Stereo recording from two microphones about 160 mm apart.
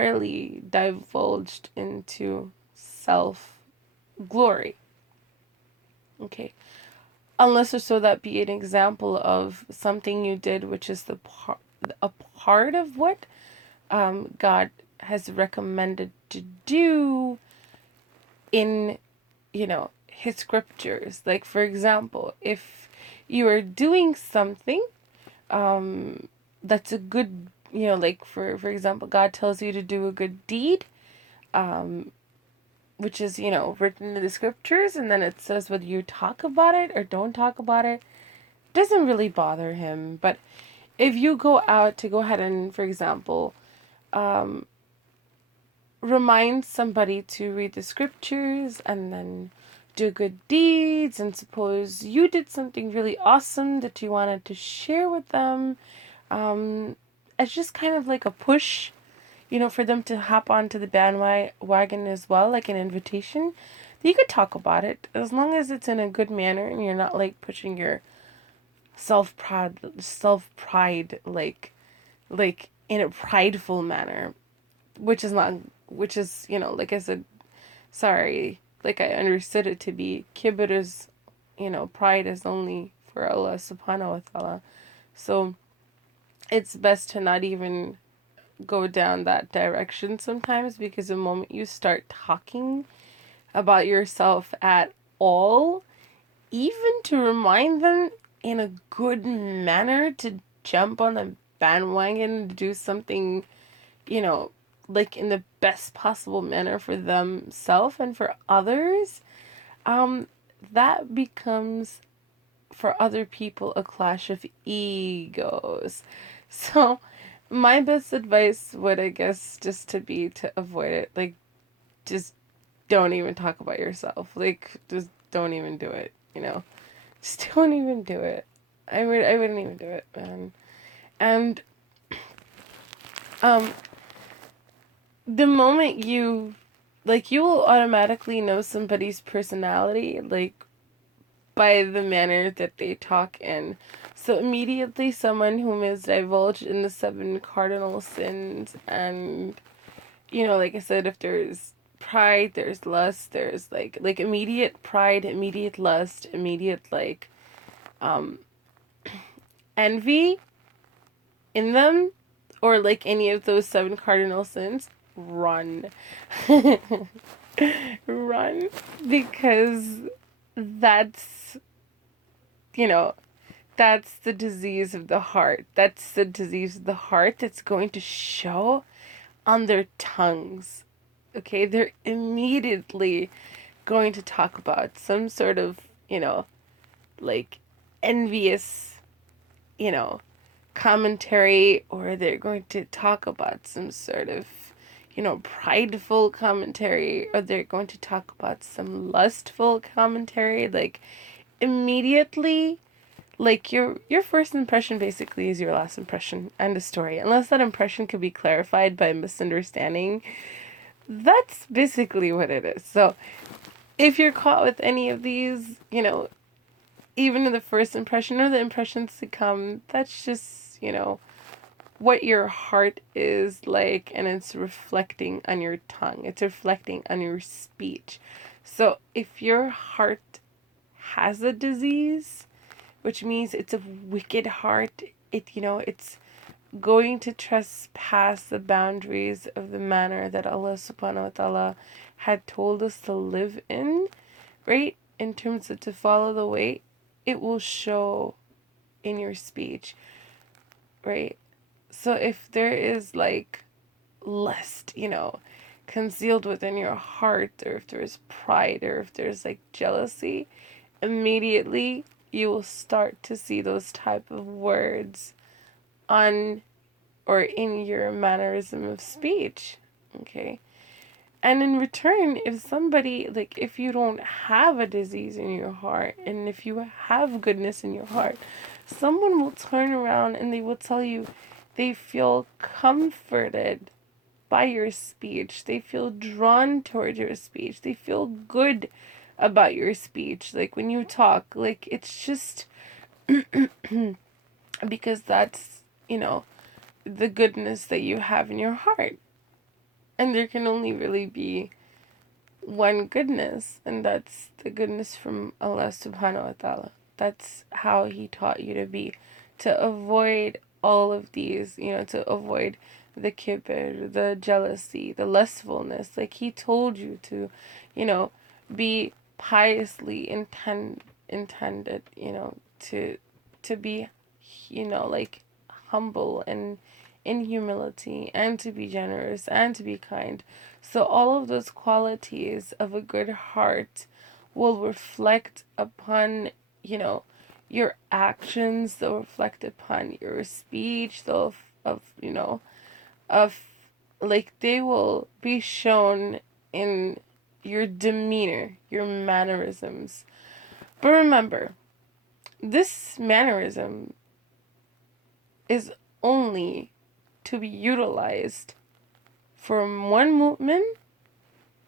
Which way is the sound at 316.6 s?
50° right (ahead or behind).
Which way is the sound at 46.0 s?
45° right (ahead or behind).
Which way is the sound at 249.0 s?
50° right (ahead or behind).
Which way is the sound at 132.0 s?
45° right (ahead or behind).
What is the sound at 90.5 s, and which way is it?
Speech, 45° right (ahead or behind).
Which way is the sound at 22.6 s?
45° right (ahead or behind).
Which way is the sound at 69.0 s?
45° right (ahead or behind).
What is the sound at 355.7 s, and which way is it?
Speech, 50° right (ahead or behind).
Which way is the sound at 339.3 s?
50° right (ahead or behind).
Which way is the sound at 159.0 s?
45° right (ahead or behind).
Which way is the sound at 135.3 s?
45° right (ahead or behind).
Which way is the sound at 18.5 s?
45° right (ahead or behind).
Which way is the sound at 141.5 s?
45° right (ahead or behind).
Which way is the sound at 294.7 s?
50° right (ahead or behind).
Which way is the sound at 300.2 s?
50° right (ahead or behind).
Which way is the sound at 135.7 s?
45° right (ahead or behind).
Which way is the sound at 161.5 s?
45° right (ahead or behind).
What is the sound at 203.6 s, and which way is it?
Speech, 50° right (ahead or behind).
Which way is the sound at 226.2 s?
50° right (ahead or behind).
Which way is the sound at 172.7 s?
50° right (ahead or behind).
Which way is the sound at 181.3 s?
50° right (ahead or behind).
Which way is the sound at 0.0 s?
45° right (ahead or behind).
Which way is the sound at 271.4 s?
50° right (ahead or behind).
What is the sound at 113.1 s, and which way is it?
A woman's voice, 45° right (ahead or behind).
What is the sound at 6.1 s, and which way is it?
Speech, 45° right (ahead or behind).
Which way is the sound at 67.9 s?
45° right (ahead or behind).